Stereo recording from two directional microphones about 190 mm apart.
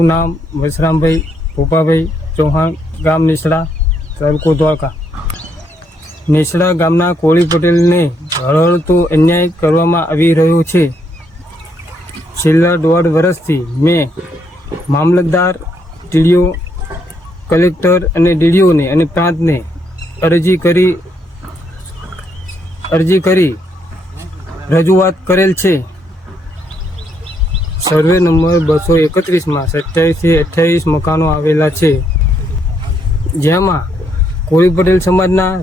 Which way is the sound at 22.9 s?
15° left (ahead or behind).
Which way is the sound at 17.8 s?
15° left (ahead or behind).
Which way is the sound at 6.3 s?
10° left (ahead or behind).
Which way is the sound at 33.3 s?
15° left (ahead or behind).